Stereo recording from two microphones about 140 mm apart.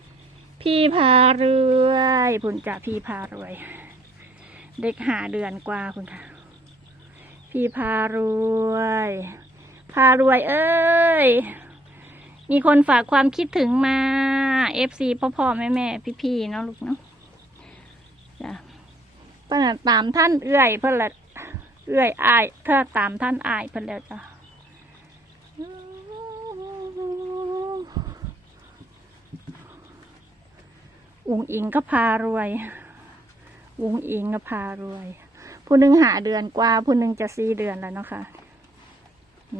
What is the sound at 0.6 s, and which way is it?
Speech, 40° right (ahead or behind).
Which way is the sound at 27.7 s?
30° right (ahead or behind).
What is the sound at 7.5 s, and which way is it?
A woman's voice, 15° right (ahead or behind).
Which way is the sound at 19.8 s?
30° right (ahead or behind).